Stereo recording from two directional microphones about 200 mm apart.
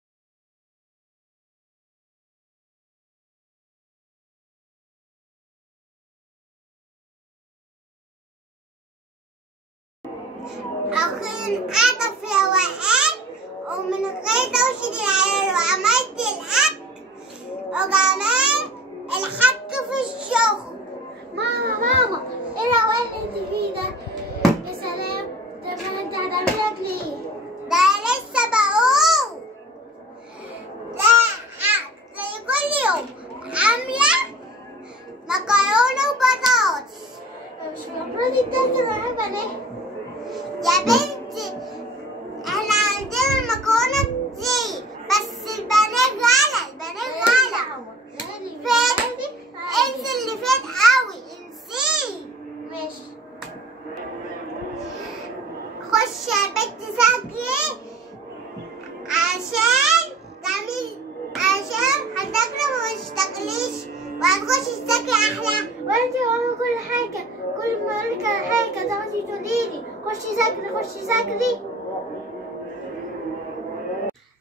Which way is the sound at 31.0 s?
10° right (ahead or behind).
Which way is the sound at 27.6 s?
5° right (ahead or behind).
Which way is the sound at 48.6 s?
Centre (ahead or behind).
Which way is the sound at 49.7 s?
Centre (ahead or behind).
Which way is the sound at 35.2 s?
5° right (ahead or behind).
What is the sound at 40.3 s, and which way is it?
Babbling, centre (ahead or behind).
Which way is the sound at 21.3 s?
60° right (ahead or behind).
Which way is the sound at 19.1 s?
5° right (ahead or behind).